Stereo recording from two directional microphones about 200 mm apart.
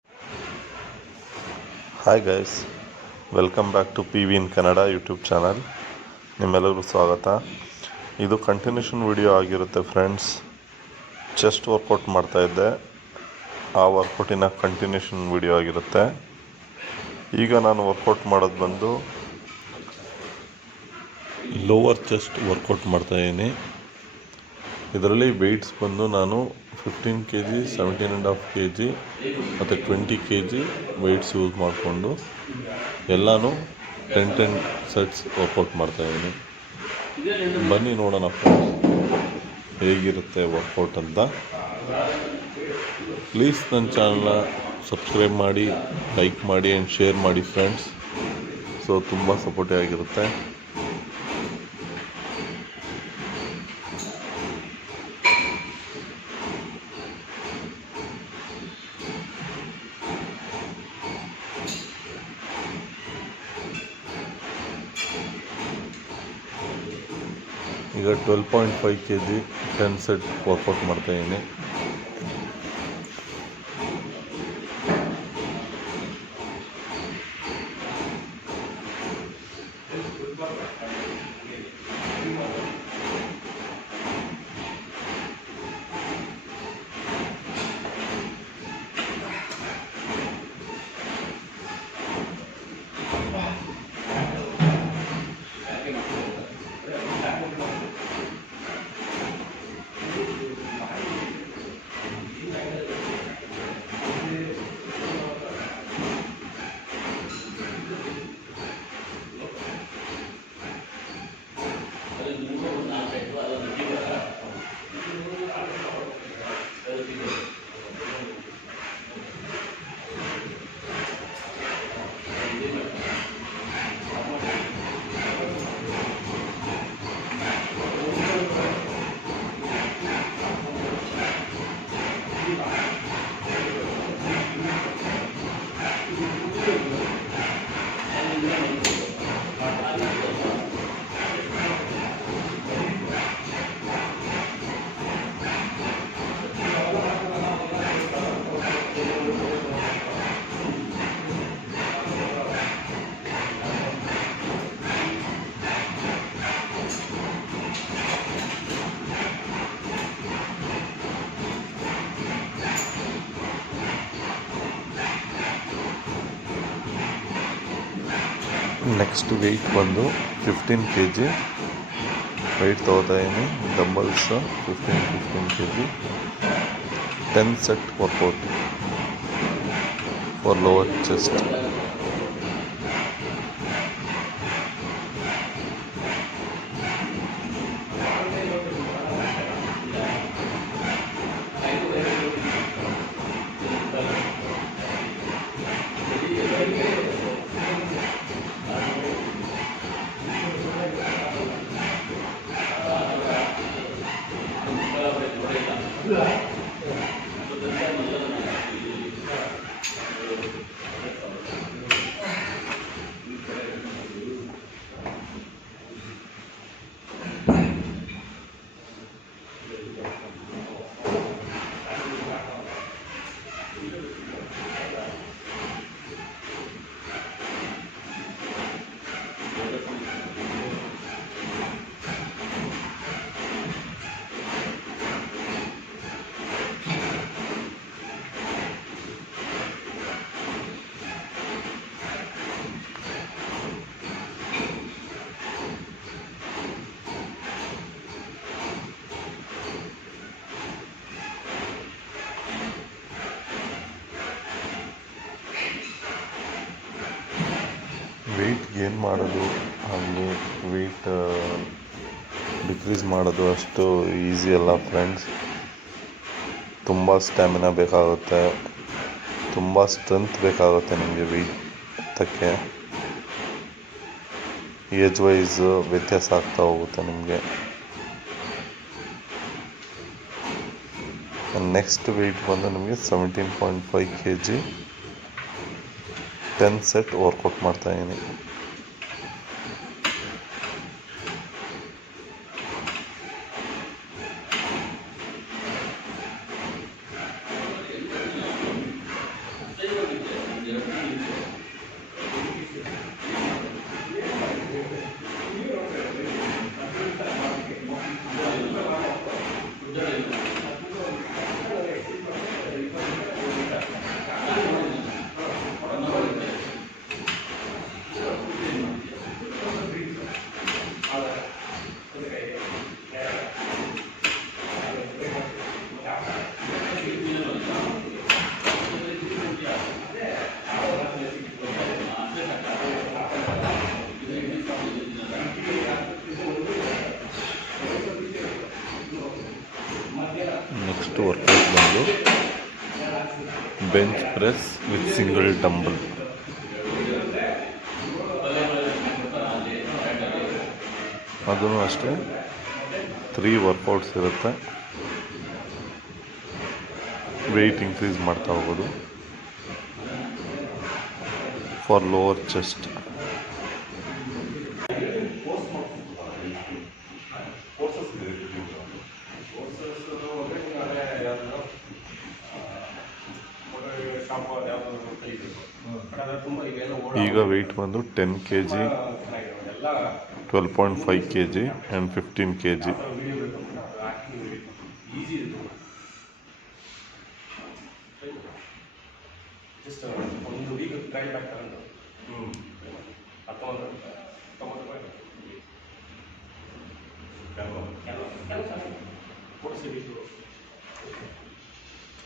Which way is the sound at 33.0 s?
30° right (ahead or behind).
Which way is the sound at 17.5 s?
10° right (ahead or behind).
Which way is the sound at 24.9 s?
20° right (ahead or behind).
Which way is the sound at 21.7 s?
35° right (ahead or behind).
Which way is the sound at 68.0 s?
15° right (ahead or behind).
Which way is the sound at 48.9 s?
15° right (ahead or behind).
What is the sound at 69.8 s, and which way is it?
Speech, 15° right (ahead or behind).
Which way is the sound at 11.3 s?
5° right (ahead or behind).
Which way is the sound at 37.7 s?
30° right (ahead or behind).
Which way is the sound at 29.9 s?
25° right (ahead or behind).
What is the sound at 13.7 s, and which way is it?
Speech, 10° right (ahead or behind).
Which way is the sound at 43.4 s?
30° right (ahead or behind).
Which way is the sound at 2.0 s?
10° right (ahead or behind).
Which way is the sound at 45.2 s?
30° right (ahead or behind).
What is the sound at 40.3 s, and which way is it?
Speech, 35° right (ahead or behind).